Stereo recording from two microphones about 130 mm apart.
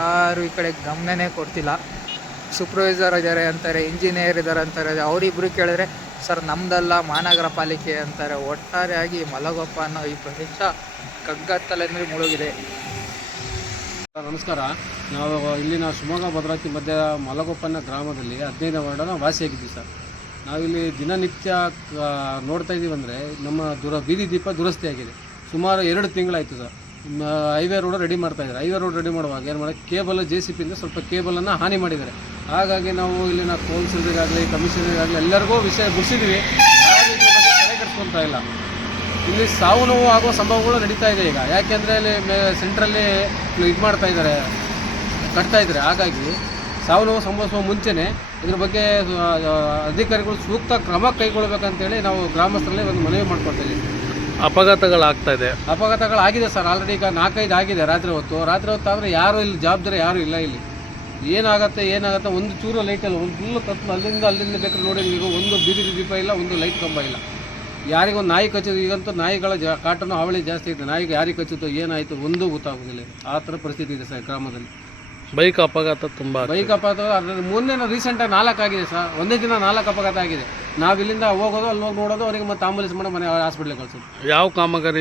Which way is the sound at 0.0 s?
15° right (ahead or behind).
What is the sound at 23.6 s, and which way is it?
Speech, 15° left (ahead or behind).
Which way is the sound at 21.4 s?
15° left (ahead or behind).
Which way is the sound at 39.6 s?
10° left (ahead or behind).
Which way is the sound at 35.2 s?
15° left (ahead or behind).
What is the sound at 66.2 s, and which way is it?
Speech, 10° left (ahead or behind).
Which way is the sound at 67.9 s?
10° left (ahead or behind).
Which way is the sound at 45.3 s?
15° left (ahead or behind).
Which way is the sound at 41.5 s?
15° left (ahead or behind).